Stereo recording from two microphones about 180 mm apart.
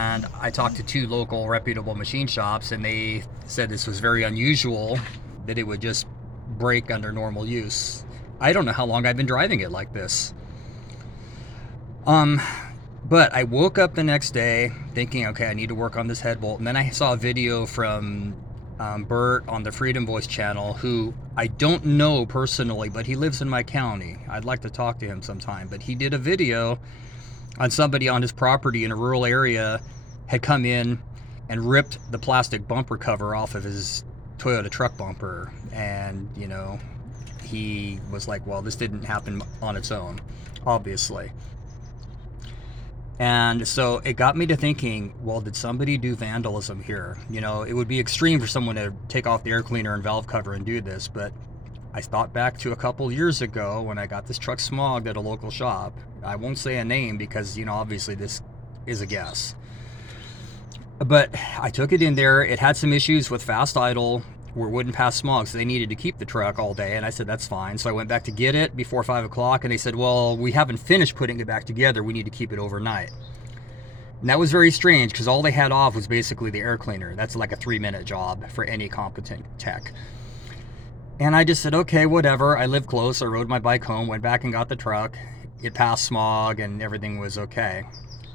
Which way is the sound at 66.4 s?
10° left (ahead or behind).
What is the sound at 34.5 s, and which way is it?
Speech, 5° left (ahead or behind).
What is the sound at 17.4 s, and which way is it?
Speech, 10° left (ahead or behind).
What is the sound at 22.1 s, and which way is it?
Speech, 5° left (ahead or behind).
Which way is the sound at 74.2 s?
15° left (ahead or behind).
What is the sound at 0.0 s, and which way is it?
Speech, 10° left (ahead or behind).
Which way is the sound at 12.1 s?
10° left (ahead or behind).